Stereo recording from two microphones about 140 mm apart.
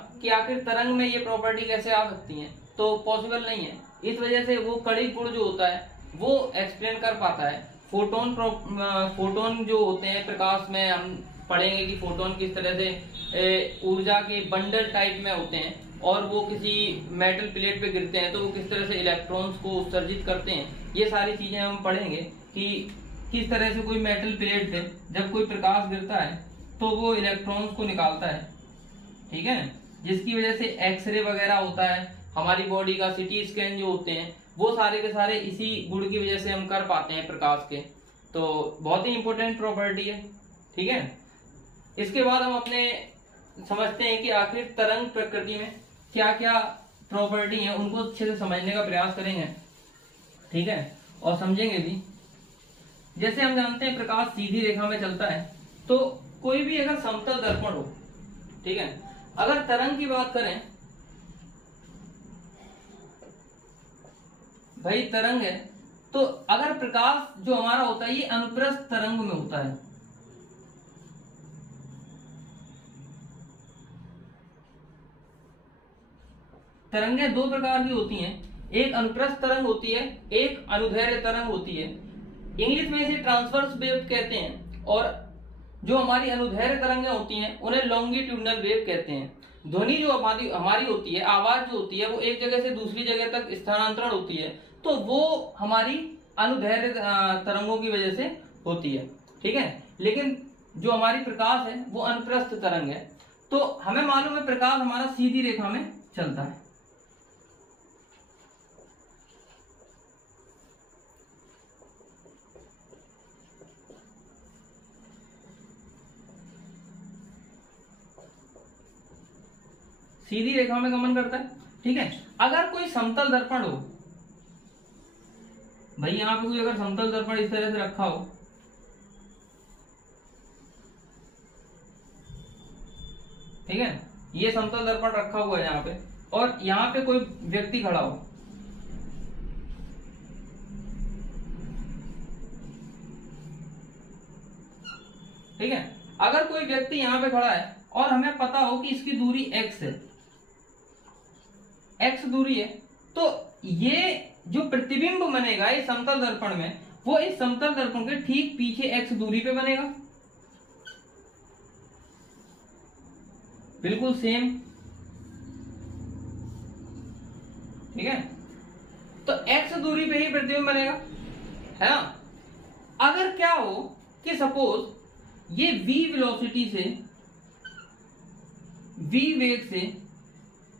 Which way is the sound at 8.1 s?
15° right (ahead or behind).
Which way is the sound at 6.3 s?
30° right (ahead or behind).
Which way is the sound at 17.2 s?
25° right (ahead or behind).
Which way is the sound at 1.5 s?
30° right (ahead or behind).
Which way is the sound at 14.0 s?
30° right (ahead or behind).